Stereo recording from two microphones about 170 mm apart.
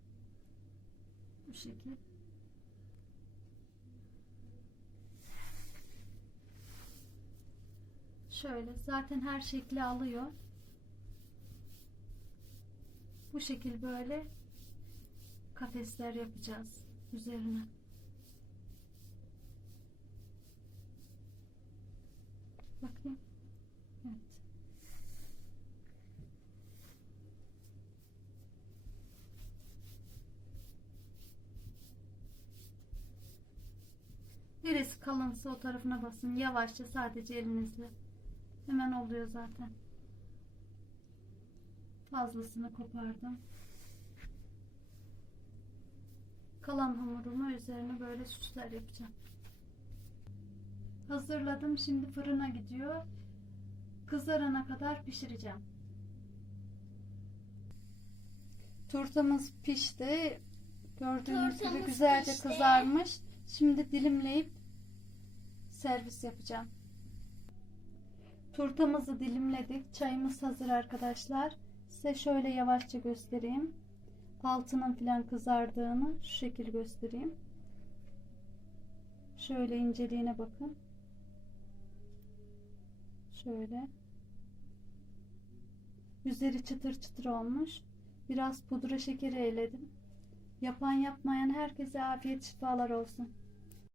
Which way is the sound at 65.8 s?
20° left (ahead or behind).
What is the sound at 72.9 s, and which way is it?
A woman's voice, 20° left (ahead or behind).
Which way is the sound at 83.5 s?
10° left (ahead or behind).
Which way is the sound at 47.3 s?
10° right (ahead or behind).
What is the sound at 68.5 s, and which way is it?
A woman's voice, centre (ahead or behind).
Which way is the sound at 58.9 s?
15° left (ahead or behind).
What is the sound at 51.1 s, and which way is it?
Speech, 35° left (ahead or behind).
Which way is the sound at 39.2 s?
10° right (ahead or behind).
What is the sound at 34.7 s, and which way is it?
A woman's voice, 10° right (ahead or behind).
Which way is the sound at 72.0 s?
5° left (ahead or behind).